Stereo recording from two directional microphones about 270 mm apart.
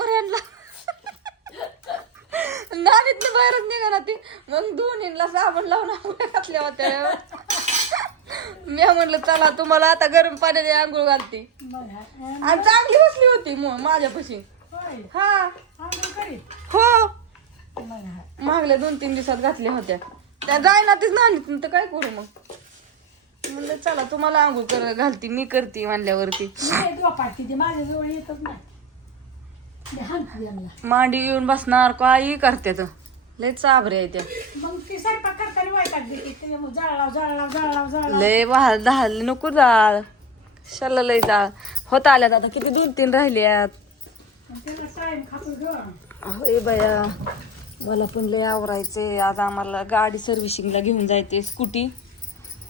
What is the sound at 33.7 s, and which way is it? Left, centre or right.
A woman's voice, right.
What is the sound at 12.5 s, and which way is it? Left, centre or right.
A woman's voice, centre.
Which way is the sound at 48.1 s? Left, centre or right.
Centre.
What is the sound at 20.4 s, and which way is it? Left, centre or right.
Speech, centre.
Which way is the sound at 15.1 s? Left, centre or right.
Centre.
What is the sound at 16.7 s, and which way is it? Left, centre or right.
A man's voice, centre.